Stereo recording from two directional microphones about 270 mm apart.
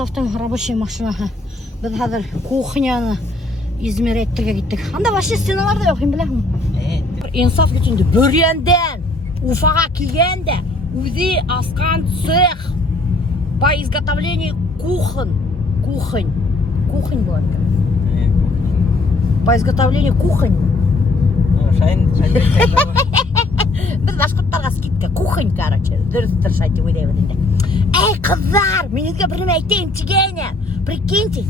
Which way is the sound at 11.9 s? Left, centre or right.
Centre.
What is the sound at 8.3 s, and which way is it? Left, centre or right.
Speech, centre.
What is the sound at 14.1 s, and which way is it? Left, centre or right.
Speech, centre.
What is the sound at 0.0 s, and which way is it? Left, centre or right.
Speech, centre.